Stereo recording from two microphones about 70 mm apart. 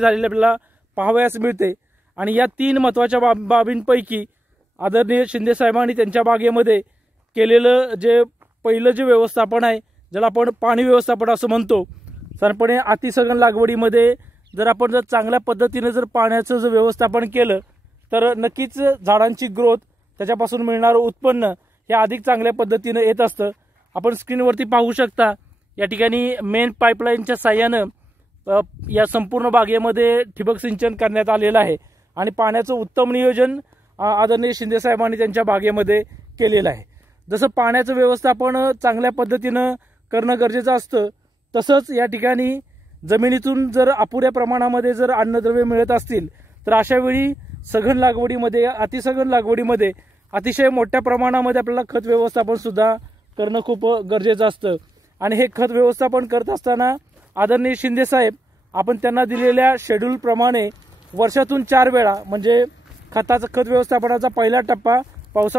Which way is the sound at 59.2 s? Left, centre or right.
Right.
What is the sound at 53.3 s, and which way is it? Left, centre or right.
Speech, right.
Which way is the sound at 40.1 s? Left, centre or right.
Right.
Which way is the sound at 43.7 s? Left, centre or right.
Right.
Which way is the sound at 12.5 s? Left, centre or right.
Right.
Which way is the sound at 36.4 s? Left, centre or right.
Right.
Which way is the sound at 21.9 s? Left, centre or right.
Right.